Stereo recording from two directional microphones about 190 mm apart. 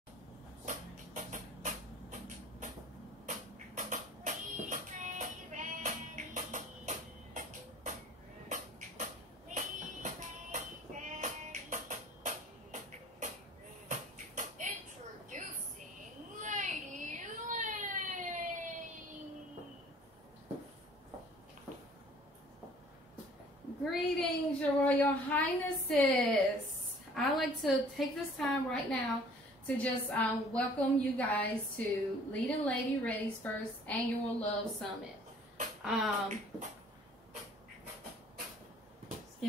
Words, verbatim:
Greetings, your Royal Highnesses. I'd like to take this time right now to just um, welcome you guys to Leading Lady Ready's first annual Love Summit. Um,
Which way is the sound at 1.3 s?
40° right (ahead or behind).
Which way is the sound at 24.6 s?
5° left (ahead or behind).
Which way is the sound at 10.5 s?
40° right (ahead or behind).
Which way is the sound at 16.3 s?
40° right (ahead or behind).